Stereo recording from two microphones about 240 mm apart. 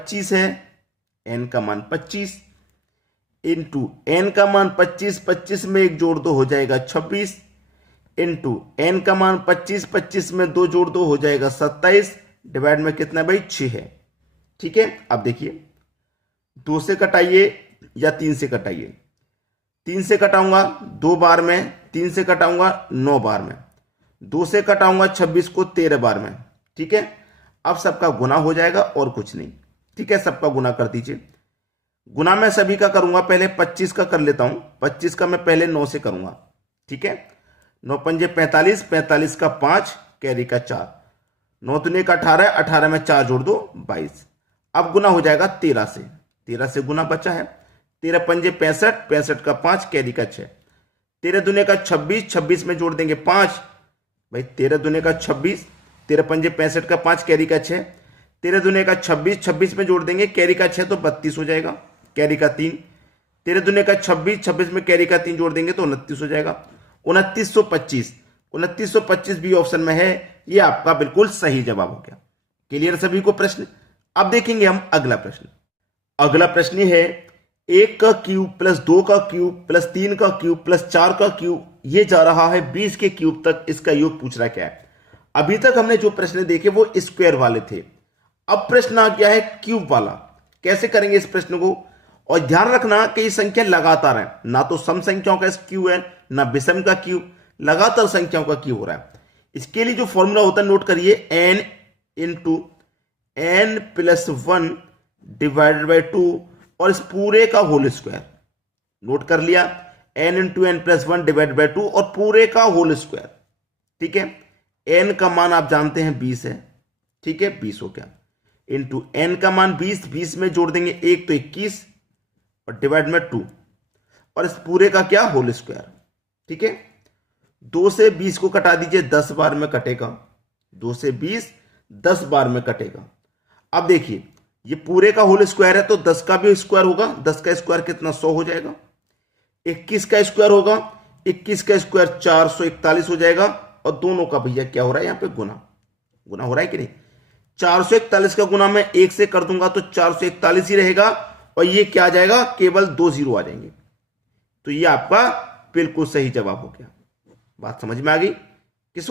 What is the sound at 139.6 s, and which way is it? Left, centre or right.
Speech, centre.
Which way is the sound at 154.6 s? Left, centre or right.
Centre.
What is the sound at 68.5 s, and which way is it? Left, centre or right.
Speech, centre.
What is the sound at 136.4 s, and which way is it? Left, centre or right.
Speech, centre.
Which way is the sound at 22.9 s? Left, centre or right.
Centre.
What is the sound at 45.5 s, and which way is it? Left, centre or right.
A man's voice, centre.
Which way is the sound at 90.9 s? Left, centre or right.
Centre.